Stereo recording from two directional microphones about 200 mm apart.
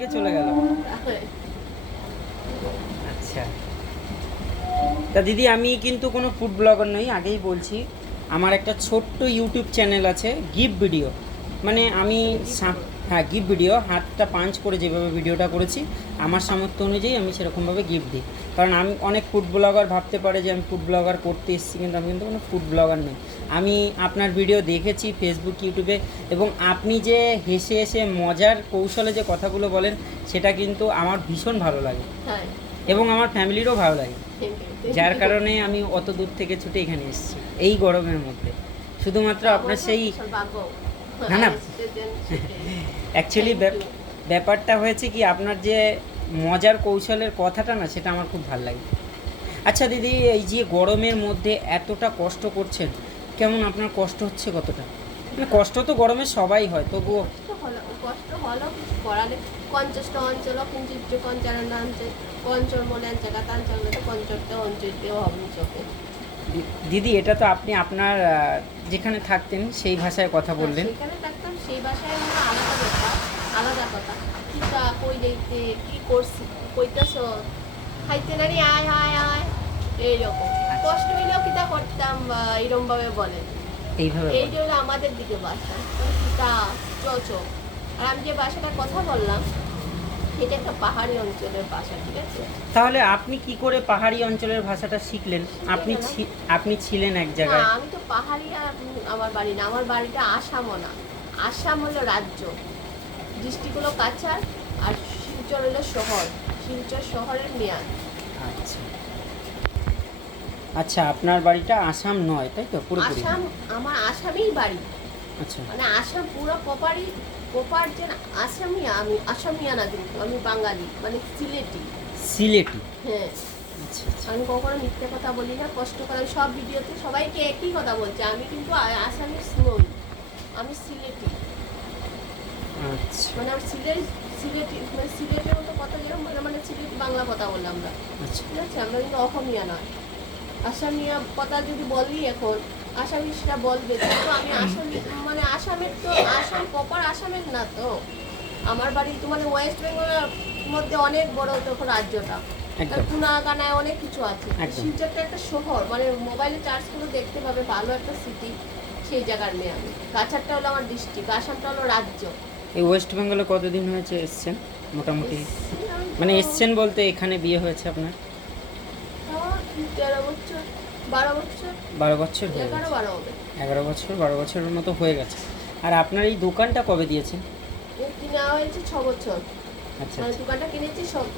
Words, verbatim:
চলে গেল। আচ্ছা তা দিদি আমি কিন্তু কোনো ফুড ব্লগার নই, আগেই বলছি। আমার একটা ছোট্ট ইউটিউব চ্যানেল আছে গিফট ভিডিও, মানে আমি হ্যাঁ গিফট ভিডিও হাতটা পাঞ্চ করে যেভাবে ভিডিওটা করেছি আমার সামর্থ্য অনুযায়ী আমি সেরকমভাবে গিফট দিই। কারণ আমি অনেক ফুড ব্লগার ভাবতে পারে যে আমি ফুড ব্লগার করতে এসেছি, কিন্তু আমি কিন্তু কোনো ফুড ব্লগার নই। আমি আপনার ভিডিও দেখেছি ফেসবুক ইউটিউবে, এবং আপনি যে হেসে হেসে মজার কৌশলে যে কথাগুলো বলেন সেটা কিন্তু আমার ভীষণ ভালো লাগে এবং আমার ফ্যামিলিরও ভালো লাগে, যার কারণে আমি অত দূর থেকে ছুটে এখানে এসেছি এই গরমের মধ্যে শুধুমাত্র আপনার সেই না না অ্যাকচুয়ালি ব্যাপারটা হয়েছে কি আপনার যে মজার কৌশলের কথাটা না সেটা আমার খুব ভালো লাগে। আচ্ছা দিদি এই যে গরমের মধ্যে এতটা কষ্ট করছেন, কেমন আপনার কষ্ট হচ্ছে কতটা? মানে কষ্ট তো গরমে সবাই হয়, তবুও কষ্ট হলো পড়ালে পঞ্চাশটা অঞ্চল কিঞ্চিত পঞ্চান্ন আনছে পঞ্চর মনে আনছে গাতা অঞ্চলে তো পঞ্চাশটা অঞ্চলতেও হবে চোখে। দিদি এটা তো আপনি আপনার যেখানে থাকতেন সেই ভাষায় কথা বললেন। সেখানে থাকতাম সেই ভাষায় আলাদা ব্যাপার, আলাদা কথা। কি তা কই দেখতে কি করছি কইতাছ খাইতে নানি আয় আয় আয় এইরকম কষ্ট হইলেও কি তা করতাম এইরকম ভাবে বলেন, এইভাবে এইটা হলো আমাদের দিকে ভাষা কি তা চো। আর আমি যে ভাষাটা কথা বললাম এটা একটা পাহাড়ি অঞ্চলের ভাষা, ঠিক আছে? তাহলে আপনি কি করে পাহাড়ি অঞ্চলের ভাষাটা শিখলেন? আপনি আপনি ছিলেন এক জায়গায়। আমি তো পাহাড়ি আমার বাড়ি না, আমার বাড়িটা আসামও না। আসাম হলো রাজ্য, ডিস্ট্রিক্ট হলো কাছাড়, আর শিলচর হলো শহর, শিলচর শহরের মেয়াদ। আচ্ছা আচ্ছা আপনার বাড়িটা আসাম নয় তাই তো? পুরোপুরি আসাম, আমার আসামেই বাড়ি। আচ্ছা মানে আসাম পুরো প্রপারই প্রপার যে আসামিয়া, আমি আসামিয়া না কিন্তু আমি বাঙালি, মানে সিলেটি। সিলেটি হ্যাঁ। আচ্ছা আমি কখনো মিথ্যে কথা বলি না, কষ্ট করে সব ভিডিওতে সবাইকে একই কথা বলছে, আমি কিন্তু আসামিস নই, আমি সিলেটি। আচ্ছা মানে আমার সিলেট সিলেটি মানে সিলেটের মতো কথা যেরকম মানে সিলেটি বাংলা কথা বললাম আমরা। আচ্ছা ঠিক আছে, আমরা কিন্তু অসমিয়া নয়। আসামিয়া কথা যদি বলি এখন আসামিসরা বলবে তো আমি আসামি, মানে আসামের তো আসাম প্রপার আসামের না তো। আমার বাড়ি তো মানে ওয়েস্ট বেঙ্গলের মধ্যে অনেক বড় তখন রাজ্যটা, পুনা কানায় অনেক কিছু আছে। শিলচরটা একটা শহর, মানে মোবাইলে চার্জ করে দেখতে পাবে, ভালো একটা সিটি, সেই জায়গার মেয়ে আমি। কাছাড়টা হলো আমার ডিস্ট্রিক্ট, আসামটা হলো রাজ্য। এই ওয়েস্ট বেঙ্গলে কতদিন হয়েছে এসছেন মোটামুটি? মানে এসছেন বলতে এখানে বিয়ে হয়েছে আপনার? তেরো বছর বারো বছর বারো বছর এগারো বারো হবে এগারো বছর বারো বছরের মতো হয়ে গেছে। আর আপনার এই দোকানটা কবে দিয়েছেন? কিনা হয়েছে ছ বছর। আচ্ছা দোকানটা কিনেছি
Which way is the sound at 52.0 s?
20° left (ahead or behind).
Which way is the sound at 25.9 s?
20° left (ahead or behind).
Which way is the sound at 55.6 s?
20° left (ahead or behind).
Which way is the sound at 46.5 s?
15° left (ahead or behind).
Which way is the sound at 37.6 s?
15° left (ahead or behind).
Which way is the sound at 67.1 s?
10° left (ahead or behind).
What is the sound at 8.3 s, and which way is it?
Speech, 20° left (ahead or behind).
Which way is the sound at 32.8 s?
20° left (ahead or behind).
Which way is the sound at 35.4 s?
55° left (ahead or behind).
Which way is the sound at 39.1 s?
15° left (ahead or behind).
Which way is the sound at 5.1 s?
15° left (ahead or behind).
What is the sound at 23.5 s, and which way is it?
Speech, 20° left (ahead or behind).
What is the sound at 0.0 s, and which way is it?
A woman's voice, 15° left (ahead or behind).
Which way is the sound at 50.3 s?
20° left (ahead or behind).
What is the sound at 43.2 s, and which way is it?
A woman's voice, 15° left (ahead or behind).